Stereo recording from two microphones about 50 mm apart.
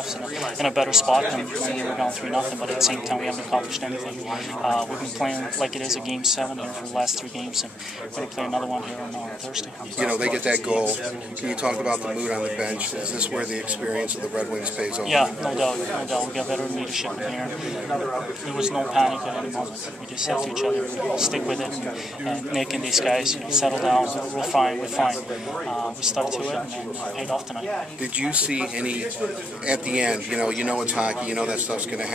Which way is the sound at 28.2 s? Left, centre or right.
Right.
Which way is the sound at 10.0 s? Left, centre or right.
Right.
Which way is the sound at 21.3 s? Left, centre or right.
Centre.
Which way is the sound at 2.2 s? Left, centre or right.
Centre.